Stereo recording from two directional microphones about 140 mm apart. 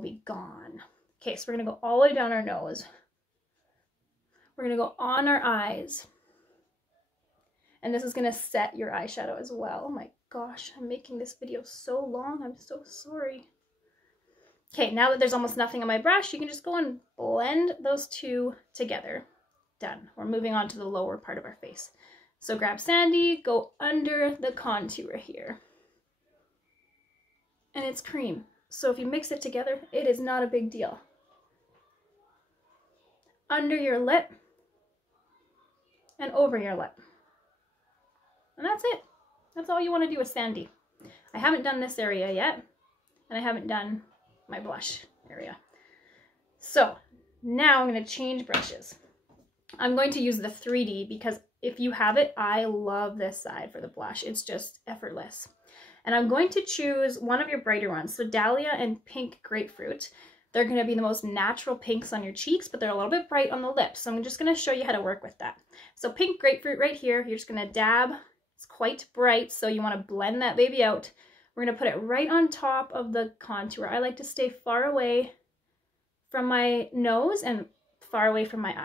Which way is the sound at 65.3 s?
5° left (ahead or behind).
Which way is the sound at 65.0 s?
20° left (ahead or behind).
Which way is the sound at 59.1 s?
10° left (ahead or behind).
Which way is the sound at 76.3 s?
15° left (ahead or behind).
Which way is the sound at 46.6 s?
10° left (ahead or behind).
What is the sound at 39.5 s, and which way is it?
A woman's voice, 10° left (ahead or behind).